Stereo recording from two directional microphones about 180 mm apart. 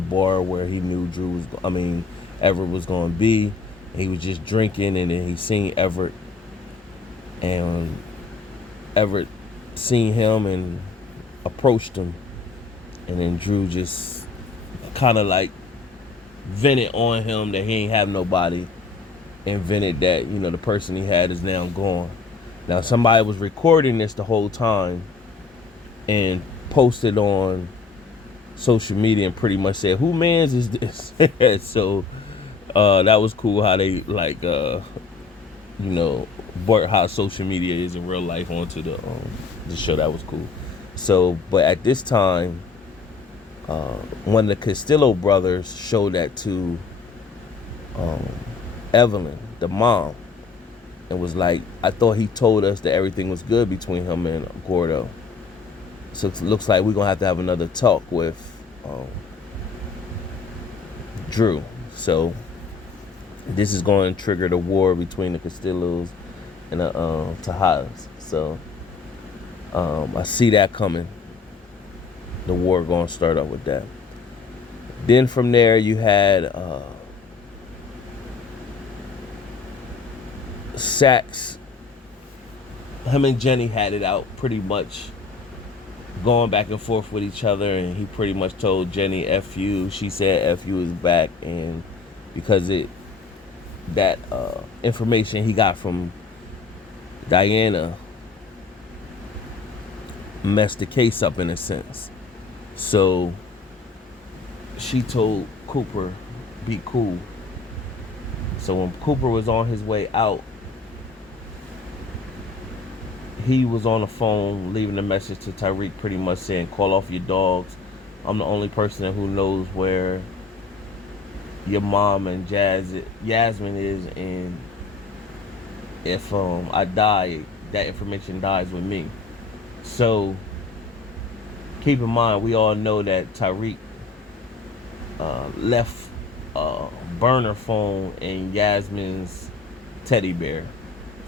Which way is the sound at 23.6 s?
20° left (ahead or behind).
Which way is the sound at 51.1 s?
25° left (ahead or behind).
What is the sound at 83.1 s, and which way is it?
Speech, 35° left (ahead or behind).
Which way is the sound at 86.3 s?
35° left (ahead or behind).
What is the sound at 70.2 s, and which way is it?
Speech, 25° left (ahead or behind).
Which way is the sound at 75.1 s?
25° left (ahead or behind).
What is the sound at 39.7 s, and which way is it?
Speech, 25° left (ahead or behind).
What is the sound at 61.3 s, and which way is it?
Speech, 20° left (ahead or behind).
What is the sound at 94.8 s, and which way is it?
Speech, 25° left (ahead or behind).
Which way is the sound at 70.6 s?
25° left (ahead or behind).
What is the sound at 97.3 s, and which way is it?
Speech, 30° left (ahead or behind).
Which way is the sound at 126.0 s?
30° left (ahead or behind).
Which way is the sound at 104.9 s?
30° left (ahead or behind).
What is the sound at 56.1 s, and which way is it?
Speech, 25° left (ahead or behind).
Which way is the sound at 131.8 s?
30° left (ahead or behind).